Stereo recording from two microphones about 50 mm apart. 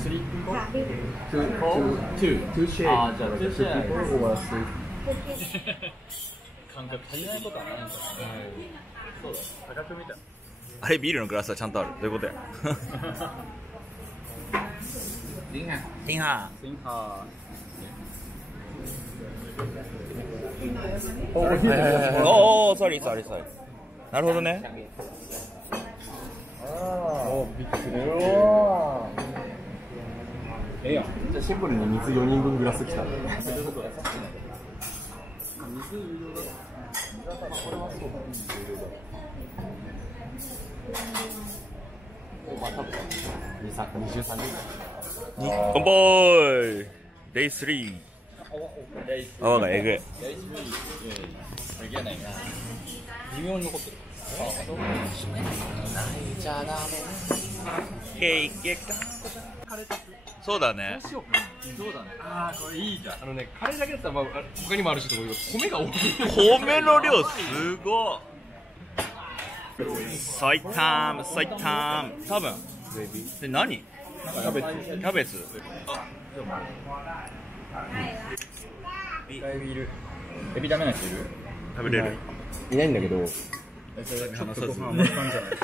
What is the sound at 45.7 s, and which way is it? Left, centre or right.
Speech, right.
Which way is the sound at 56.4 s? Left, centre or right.
Centre.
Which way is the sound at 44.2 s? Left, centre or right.
Right.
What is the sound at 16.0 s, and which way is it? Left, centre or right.
Speech, right.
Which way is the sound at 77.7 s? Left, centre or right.
Centre.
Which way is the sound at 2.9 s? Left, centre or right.
Centre.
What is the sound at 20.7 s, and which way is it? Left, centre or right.
Speech, right.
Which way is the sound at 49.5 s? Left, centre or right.
Right.